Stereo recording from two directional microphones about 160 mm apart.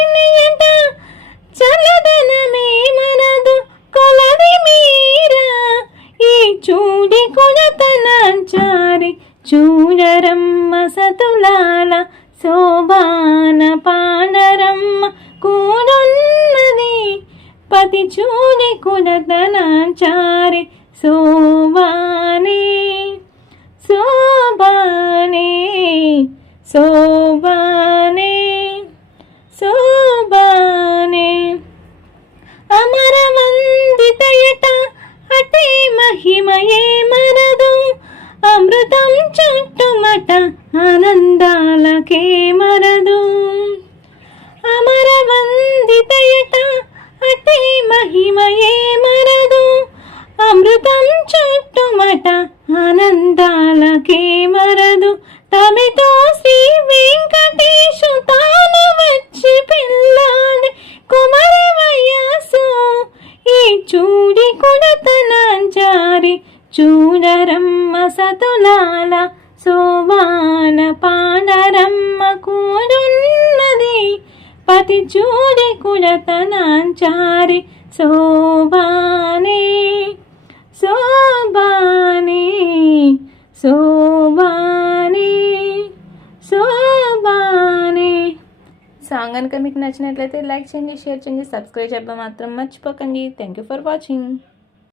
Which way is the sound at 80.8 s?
25° left (ahead or behind).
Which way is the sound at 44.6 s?
40° left (ahead or behind).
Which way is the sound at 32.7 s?
45° left (ahead or behind).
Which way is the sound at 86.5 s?
25° left (ahead or behind).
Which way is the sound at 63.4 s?
40° left (ahead or behind).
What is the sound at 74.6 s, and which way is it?
Speech, 30° left (ahead or behind).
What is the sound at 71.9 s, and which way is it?
Humming, 20° left (ahead or behind).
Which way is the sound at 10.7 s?
35° left (ahead or behind).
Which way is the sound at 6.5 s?
35° left (ahead or behind).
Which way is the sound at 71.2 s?
30° left (ahead or behind).